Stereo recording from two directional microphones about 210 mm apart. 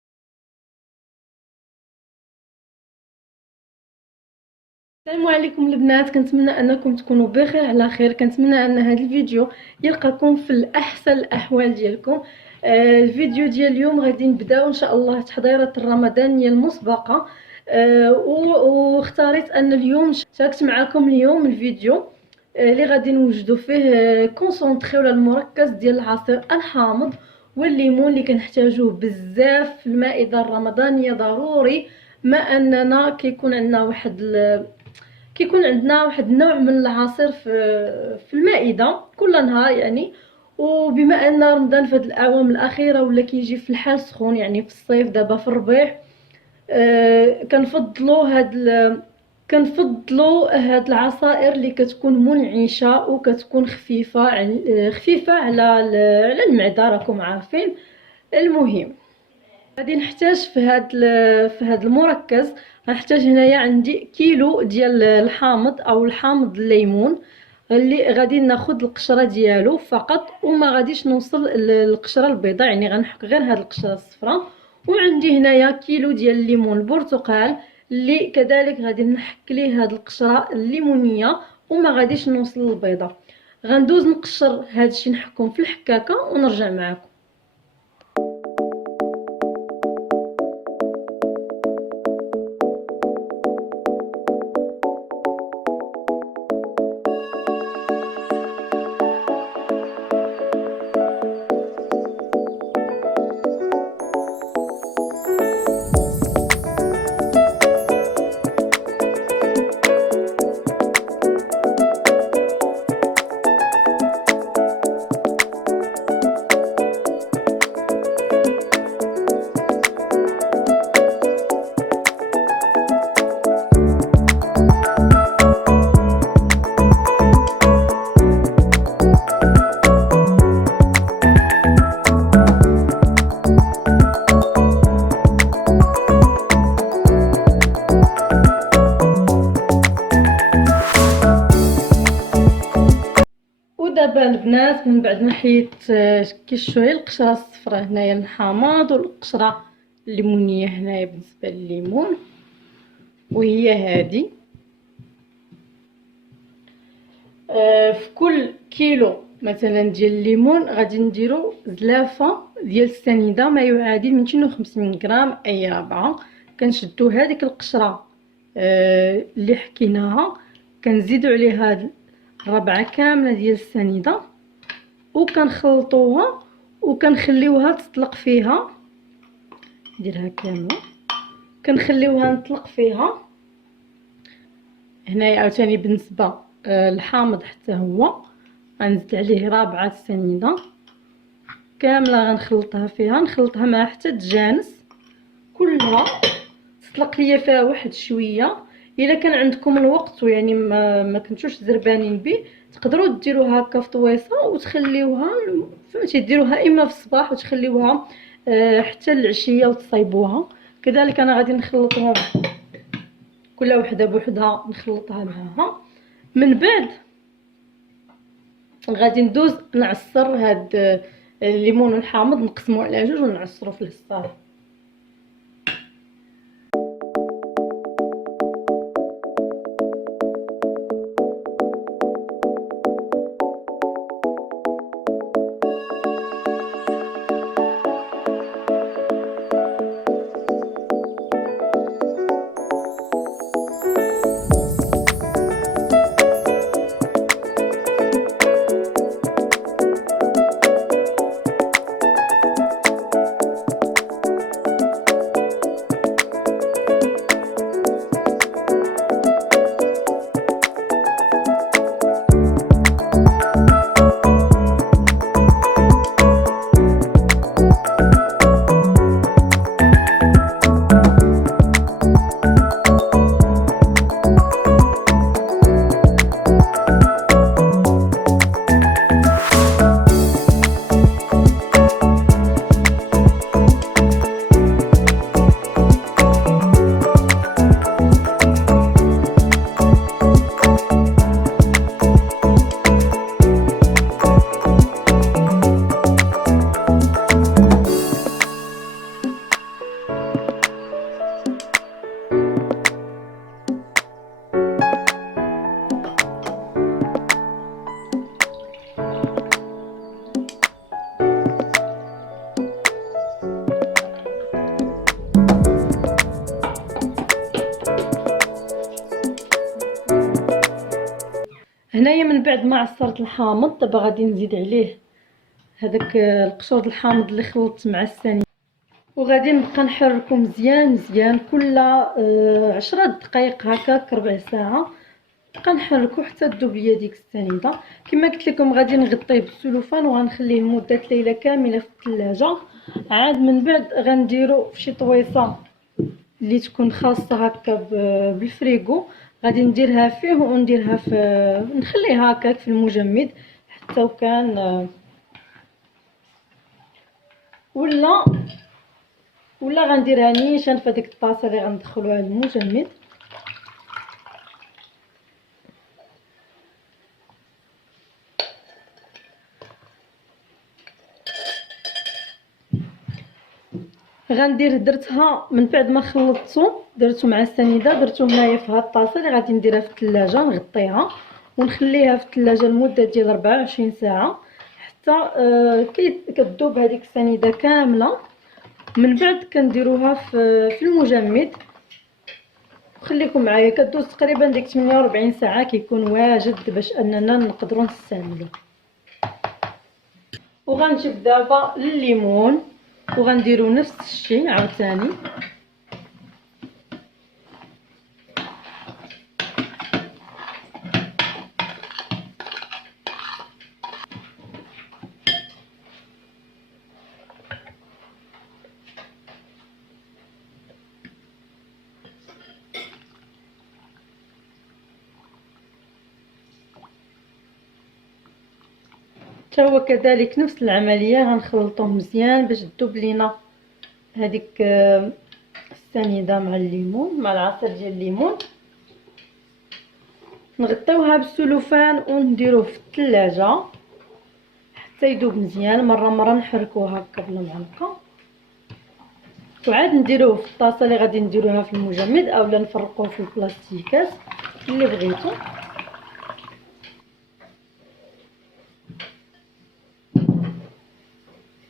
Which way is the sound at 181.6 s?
50° right (ahead or behind).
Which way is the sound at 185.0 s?
50° right (ahead or behind).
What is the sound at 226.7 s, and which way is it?
Music, centre (ahead or behind).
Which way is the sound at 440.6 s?
40° right (ahead or behind).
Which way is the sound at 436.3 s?
35° right (ahead or behind).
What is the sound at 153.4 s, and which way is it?
Speech, 50° right (ahead or behind).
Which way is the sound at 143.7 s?
25° right (ahead or behind).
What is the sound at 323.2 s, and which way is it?
A woman's voice, 30° right (ahead or behind).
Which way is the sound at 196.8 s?
50° right (ahead or behind).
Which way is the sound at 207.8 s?
50° right (ahead or behind).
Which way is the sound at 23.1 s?
50° right (ahead or behind).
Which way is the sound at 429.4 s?
35° right (ahead or behind).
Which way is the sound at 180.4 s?
10° right (ahead or behind).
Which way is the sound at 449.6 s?
35° right (ahead or behind).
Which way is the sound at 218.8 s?
50° right (ahead or behind).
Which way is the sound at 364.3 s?
10° left (ahead or behind).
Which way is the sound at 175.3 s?
50° right (ahead or behind).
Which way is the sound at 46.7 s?
50° right (ahead or behind).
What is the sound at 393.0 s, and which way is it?
Speech, 40° left (ahead or behind).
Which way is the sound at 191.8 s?
50° right (ahead or behind).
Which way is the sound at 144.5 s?
50° right (ahead or behind).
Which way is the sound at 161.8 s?
50° right (ahead or behind).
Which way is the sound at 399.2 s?
15° left (ahead or behind).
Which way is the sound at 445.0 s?
35° right (ahead or behind).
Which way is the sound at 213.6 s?
50° right (ahead or behind).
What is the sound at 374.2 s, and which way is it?
A woman's voice, 45° left (ahead or behind).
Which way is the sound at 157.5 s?
40° right (ahead or behind).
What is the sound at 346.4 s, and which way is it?
Speech, 40° left (ahead or behind).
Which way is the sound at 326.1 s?
50° right (ahead or behind).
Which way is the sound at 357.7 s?
35° left (ahead or behind).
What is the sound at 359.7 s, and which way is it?
Speech, 35° left (ahead or behind).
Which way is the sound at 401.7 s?
35° right (ahead or behind).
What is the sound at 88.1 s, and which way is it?
Music, centre (ahead or behind).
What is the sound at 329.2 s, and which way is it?
A man's voice, 40° left (ahead or behind).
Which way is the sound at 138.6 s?
Centre (ahead or behind).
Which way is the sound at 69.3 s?
50° right (ahead or behind).